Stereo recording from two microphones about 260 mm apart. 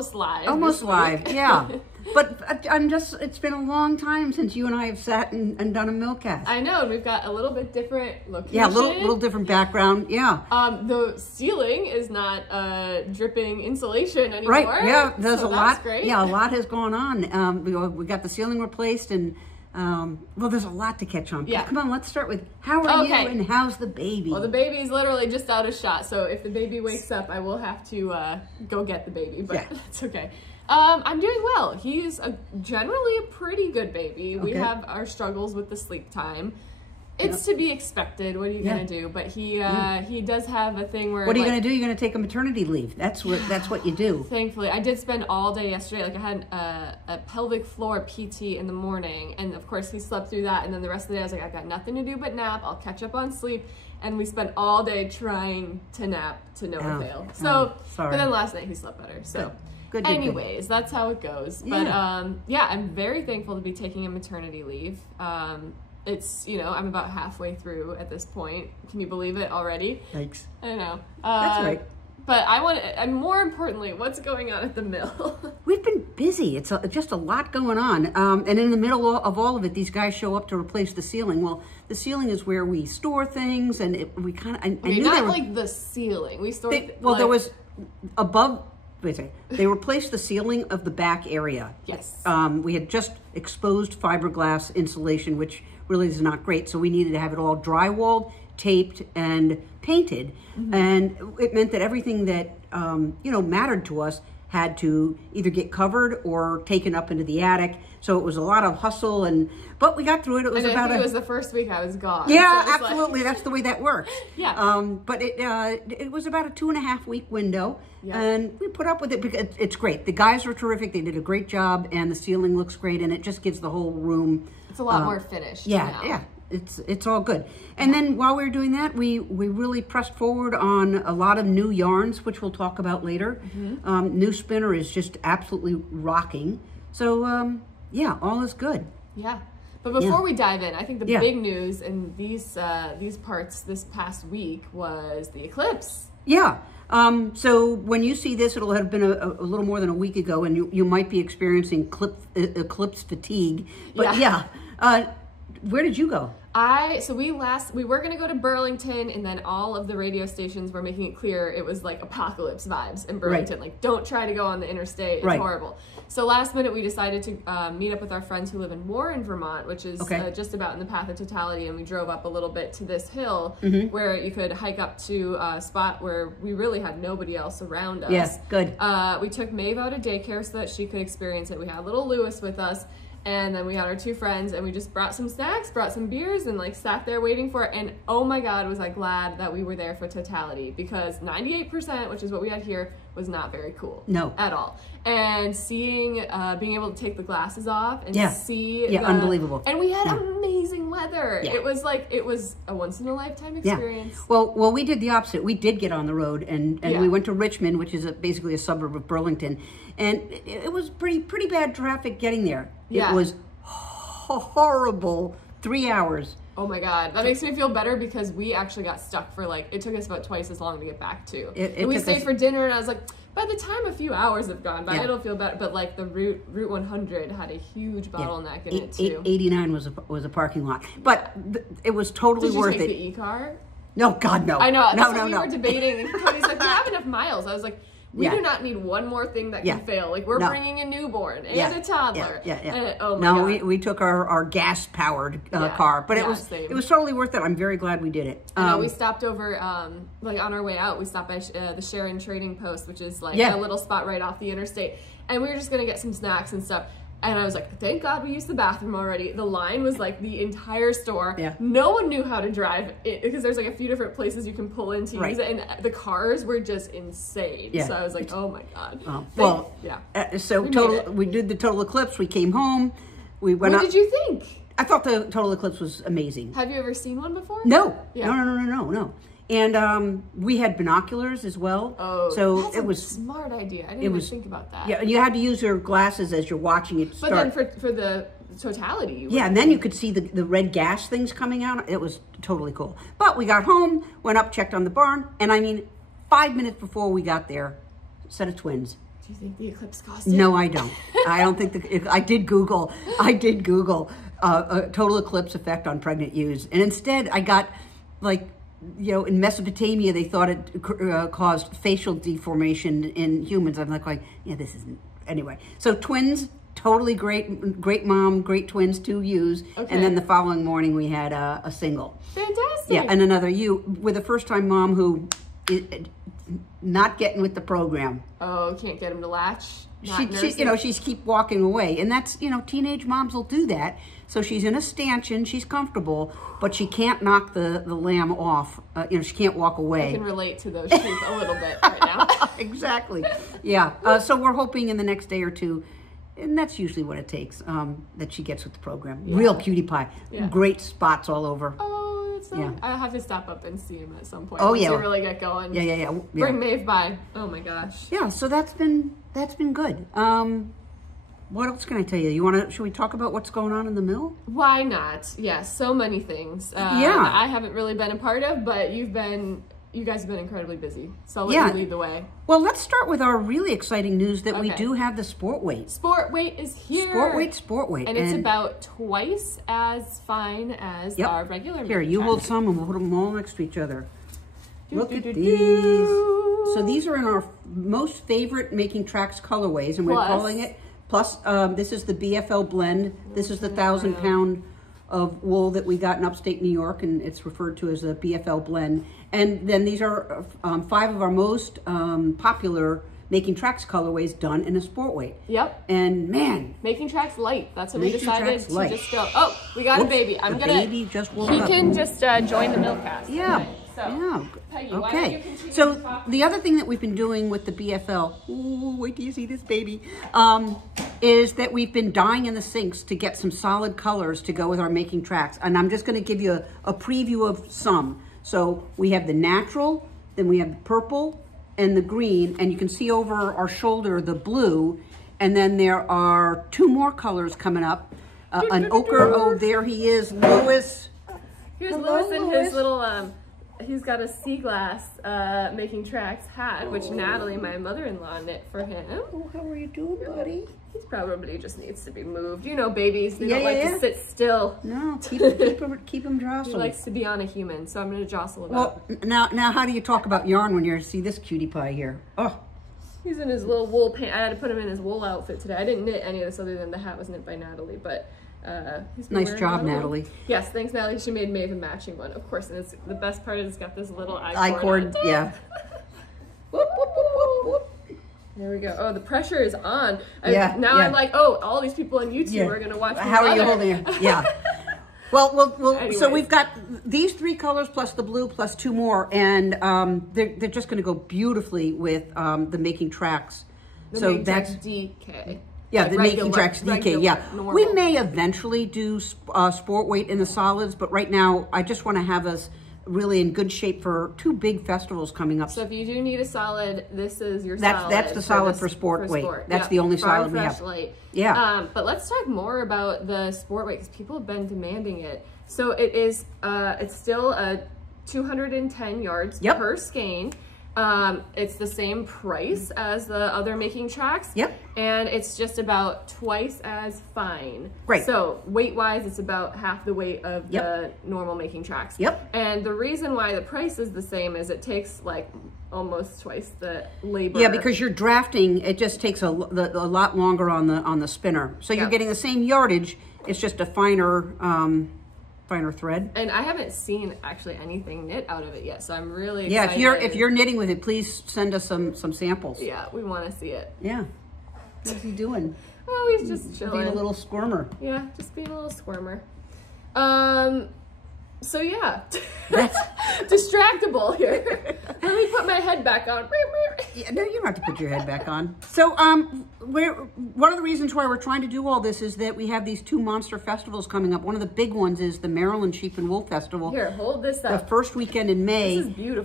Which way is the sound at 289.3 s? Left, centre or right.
Centre.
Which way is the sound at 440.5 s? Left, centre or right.
Centre.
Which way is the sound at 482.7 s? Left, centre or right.
Centre.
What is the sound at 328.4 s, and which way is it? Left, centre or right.
Speech, centre.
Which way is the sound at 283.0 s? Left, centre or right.
Centre.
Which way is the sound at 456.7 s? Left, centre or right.
Centre.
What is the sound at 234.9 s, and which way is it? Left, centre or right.
Speech, centre.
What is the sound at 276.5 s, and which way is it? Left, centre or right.
A woman's voice, centre.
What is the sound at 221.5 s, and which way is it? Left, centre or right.
A woman's voice, centre.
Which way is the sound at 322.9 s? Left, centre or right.
Centre.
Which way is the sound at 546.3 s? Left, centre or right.
Centre.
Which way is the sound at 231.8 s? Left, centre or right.
Centre.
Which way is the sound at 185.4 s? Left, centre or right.
Centre.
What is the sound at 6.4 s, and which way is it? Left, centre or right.
A woman's voice, centre.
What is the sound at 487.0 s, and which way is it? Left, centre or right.
A woman's voice, centre.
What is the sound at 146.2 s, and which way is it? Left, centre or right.
A woman's voice, centre.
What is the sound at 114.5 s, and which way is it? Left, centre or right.
A woman's voice, centre.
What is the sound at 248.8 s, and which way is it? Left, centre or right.
A woman's voice, centre.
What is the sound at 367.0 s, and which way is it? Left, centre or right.
Speech, centre.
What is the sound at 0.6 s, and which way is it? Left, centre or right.
Speech, centre.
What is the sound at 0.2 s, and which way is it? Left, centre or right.
A woman's voice, centre.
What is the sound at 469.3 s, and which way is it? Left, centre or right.
Speech, centre.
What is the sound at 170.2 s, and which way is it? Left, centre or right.
A woman's voice, centre.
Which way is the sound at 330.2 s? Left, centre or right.
Centre.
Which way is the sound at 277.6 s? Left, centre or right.
Centre.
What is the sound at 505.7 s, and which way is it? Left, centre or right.
A woman's voice, centre.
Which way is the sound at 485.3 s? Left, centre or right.
Centre.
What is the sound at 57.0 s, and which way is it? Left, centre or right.
A woman's voice, centre.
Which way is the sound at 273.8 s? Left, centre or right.
Centre.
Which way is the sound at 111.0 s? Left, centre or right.
Centre.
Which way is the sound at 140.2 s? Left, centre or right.
Centre.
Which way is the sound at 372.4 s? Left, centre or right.
Centre.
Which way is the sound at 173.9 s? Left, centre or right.
Centre.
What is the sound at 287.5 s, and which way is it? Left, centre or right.
A woman's voice, centre.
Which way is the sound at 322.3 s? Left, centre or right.
Centre.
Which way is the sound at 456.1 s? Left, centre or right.
Centre.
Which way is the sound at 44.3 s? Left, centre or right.
Centre.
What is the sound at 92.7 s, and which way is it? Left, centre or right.
A woman's voice, centre.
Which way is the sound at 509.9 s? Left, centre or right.
Centre.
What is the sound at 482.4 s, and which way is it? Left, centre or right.
A man's voice, centre.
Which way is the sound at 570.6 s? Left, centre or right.
Centre.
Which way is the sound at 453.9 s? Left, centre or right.
Centre.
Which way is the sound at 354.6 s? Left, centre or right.
Centre.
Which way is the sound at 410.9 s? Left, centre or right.
Centre.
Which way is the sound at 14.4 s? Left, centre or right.
Centre.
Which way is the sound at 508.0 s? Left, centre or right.
Centre.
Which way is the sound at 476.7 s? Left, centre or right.
Centre.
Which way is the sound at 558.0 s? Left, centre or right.
Centre.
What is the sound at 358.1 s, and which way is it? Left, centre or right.
Speech, centre.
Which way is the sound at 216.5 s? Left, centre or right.
Centre.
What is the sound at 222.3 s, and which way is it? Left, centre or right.
A woman's voice, centre.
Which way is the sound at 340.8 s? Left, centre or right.
Centre.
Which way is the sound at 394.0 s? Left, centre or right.
Centre.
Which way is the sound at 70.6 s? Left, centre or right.
Centre.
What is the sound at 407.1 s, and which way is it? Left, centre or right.
A woman's voice, centre.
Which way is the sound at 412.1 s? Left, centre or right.
Centre.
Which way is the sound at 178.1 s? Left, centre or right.
Centre.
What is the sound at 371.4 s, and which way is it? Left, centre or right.
A woman's voice, centre.